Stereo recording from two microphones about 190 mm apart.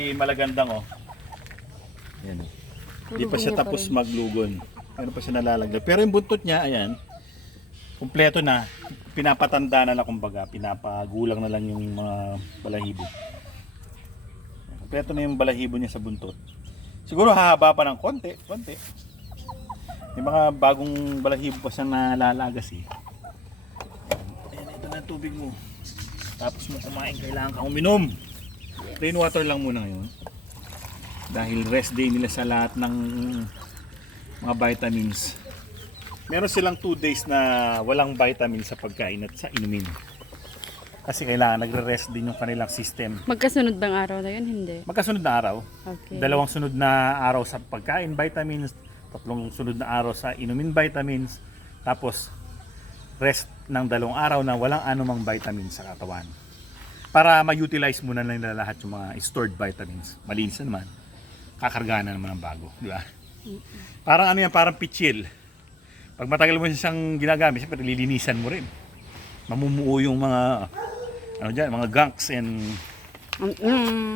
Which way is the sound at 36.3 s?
45° left (ahead or behind).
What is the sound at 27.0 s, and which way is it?
Speech, 40° left (ahead or behind).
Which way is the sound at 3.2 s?
50° left (ahead or behind).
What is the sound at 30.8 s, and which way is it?
Pour, 5° left (ahead or behind).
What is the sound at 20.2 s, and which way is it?
Speech, 25° left (ahead or behind).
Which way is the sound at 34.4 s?
35° left (ahead or behind).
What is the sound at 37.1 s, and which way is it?
Speech, 50° left (ahead or behind).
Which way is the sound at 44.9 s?
10° left (ahead or behind).